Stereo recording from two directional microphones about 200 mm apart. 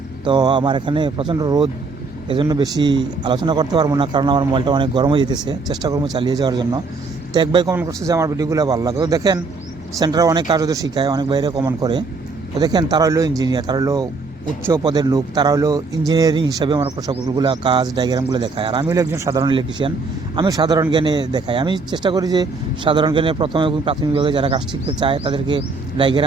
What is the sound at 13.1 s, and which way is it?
Speech, 15° right (ahead or behind).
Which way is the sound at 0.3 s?
20° right (ahead or behind).